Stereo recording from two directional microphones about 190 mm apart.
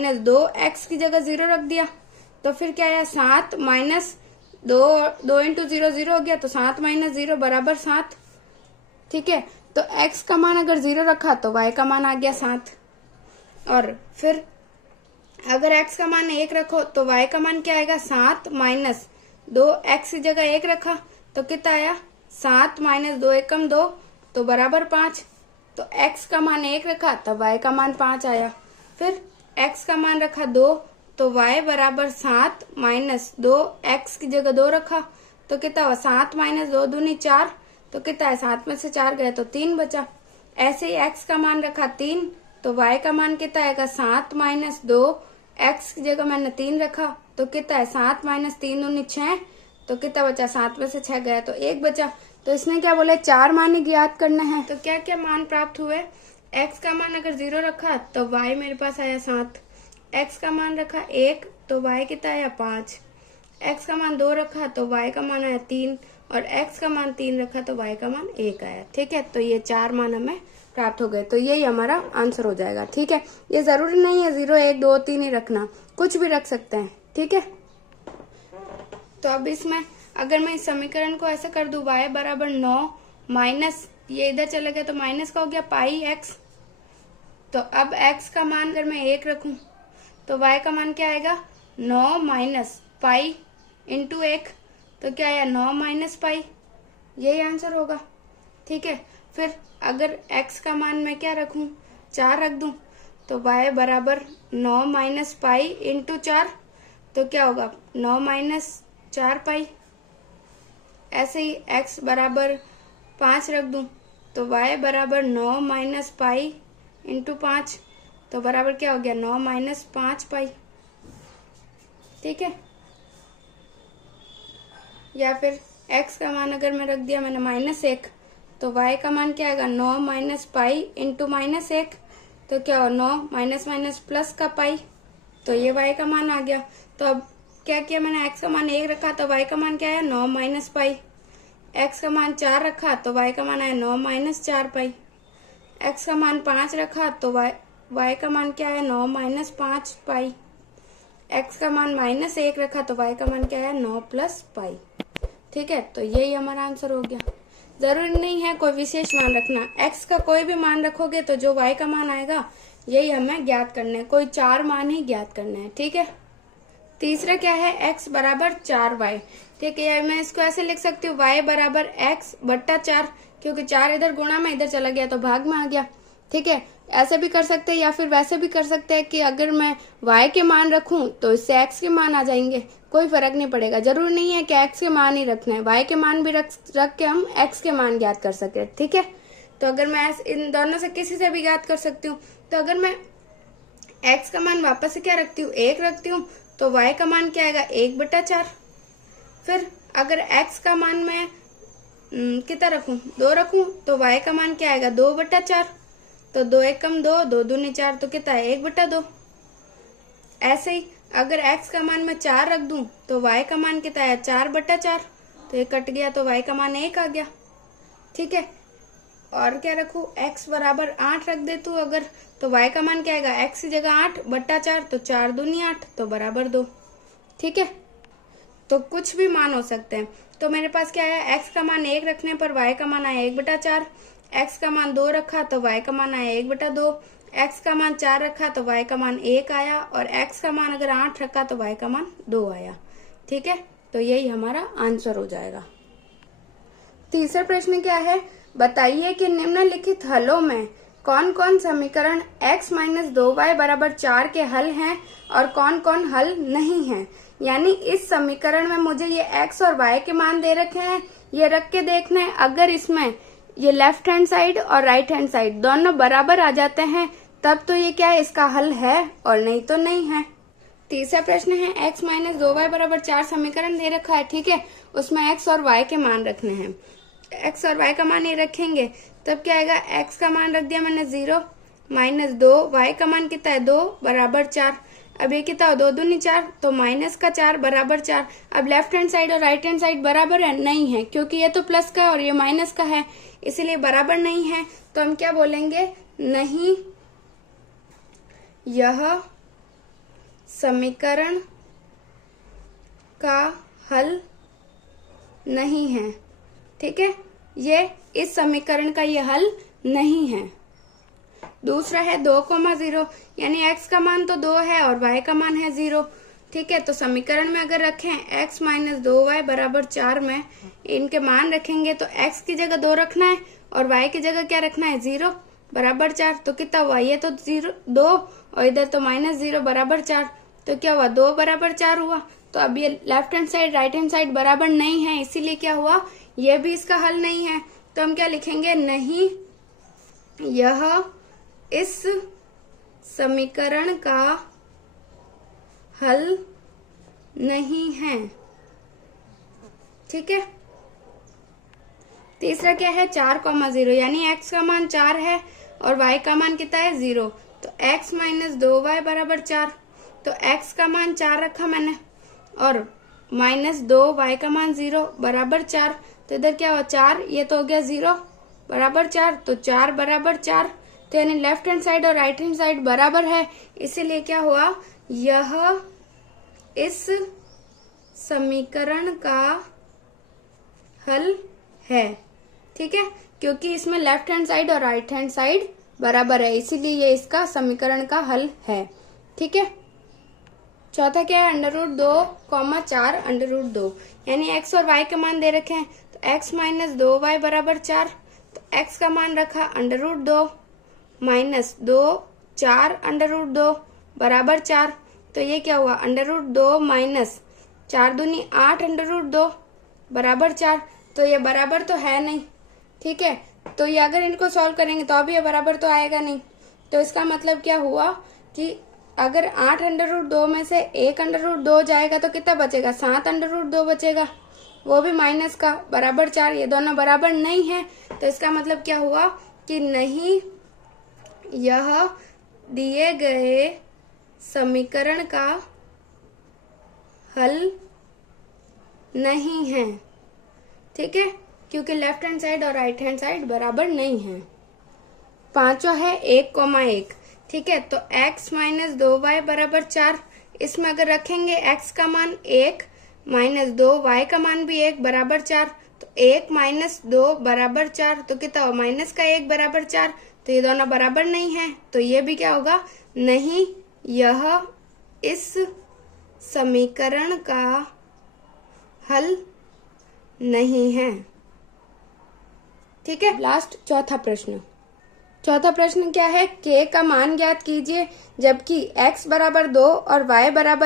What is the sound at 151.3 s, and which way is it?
A woman's voice, 30° right (ahead or behind).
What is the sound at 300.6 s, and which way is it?
A woman's voice, 50° right (ahead or behind).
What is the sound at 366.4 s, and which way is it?
A woman's voice, 30° right (ahead or behind).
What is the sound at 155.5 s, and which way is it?
A woman's voice, 30° right (ahead or behind).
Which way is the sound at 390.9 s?
30° right (ahead or behind).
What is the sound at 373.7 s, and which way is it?
A woman's voice, 40° right (ahead or behind).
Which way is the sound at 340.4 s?
50° right (ahead or behind).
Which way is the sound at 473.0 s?
35° right (ahead or behind).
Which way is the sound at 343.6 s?
50° right (ahead or behind).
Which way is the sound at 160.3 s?
30° right (ahead or behind).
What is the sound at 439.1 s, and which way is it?
Speech, 45° right (ahead or behind).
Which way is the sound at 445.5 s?
20° right (ahead or behind).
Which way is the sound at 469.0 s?
40° right (ahead or behind).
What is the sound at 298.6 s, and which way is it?
A woman's voice, 50° right (ahead or behind).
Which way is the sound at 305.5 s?
45° right (ahead or behind).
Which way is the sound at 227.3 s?
25° right (ahead or behind).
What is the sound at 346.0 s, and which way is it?
A child's voice, 50° right (ahead or behind).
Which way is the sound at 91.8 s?
45° right (ahead or behind).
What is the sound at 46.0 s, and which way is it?
A woman's voice, 30° right (ahead or behind).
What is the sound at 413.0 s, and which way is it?
A woman's voice, 20° right (ahead or behind).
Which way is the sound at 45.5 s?
30° right (ahead or behind).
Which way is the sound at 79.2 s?
35° right (ahead or behind).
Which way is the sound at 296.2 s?
45° right (ahead or behind).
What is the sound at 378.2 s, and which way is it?
A woman's voice, 50° right (ahead or behind).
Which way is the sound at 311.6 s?
35° right (ahead or behind).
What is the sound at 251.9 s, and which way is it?
A woman's voice, 15° right (ahead or behind).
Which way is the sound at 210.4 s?
40° right (ahead or behind).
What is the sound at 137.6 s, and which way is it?
A woman's voice, 35° right (ahead or behind).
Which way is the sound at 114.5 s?
35° right (ahead or behind).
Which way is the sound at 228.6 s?
35° right (ahead or behind).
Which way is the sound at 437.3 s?
45° right (ahead or behind).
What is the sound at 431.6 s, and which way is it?
A woman's voice, 45° right (ahead or behind).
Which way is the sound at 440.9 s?
40° right (ahead or behind).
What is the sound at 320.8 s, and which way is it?
Speech, 45° right (ahead or behind).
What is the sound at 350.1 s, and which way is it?
A child's voice, 45° right (ahead or behind).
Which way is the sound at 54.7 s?
45° right (ahead or behind).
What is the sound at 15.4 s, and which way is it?
A woman's voice, 35° right (ahead or behind).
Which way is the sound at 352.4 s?
35° right (ahead or behind).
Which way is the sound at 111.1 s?
35° right (ahead or behind).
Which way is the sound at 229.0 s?
40° right (ahead or behind).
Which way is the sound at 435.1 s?
45° right (ahead or behind).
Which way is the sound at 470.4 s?
40° right (ahead or behind).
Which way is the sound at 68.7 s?
35° right (ahead or behind).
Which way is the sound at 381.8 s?
50° right (ahead or behind).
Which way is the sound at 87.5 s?
40° right (ahead or behind).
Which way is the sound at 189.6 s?
40° right (ahead or behind).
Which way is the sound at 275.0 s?
25° right (ahead or behind).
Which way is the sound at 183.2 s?
25° right (ahead or behind).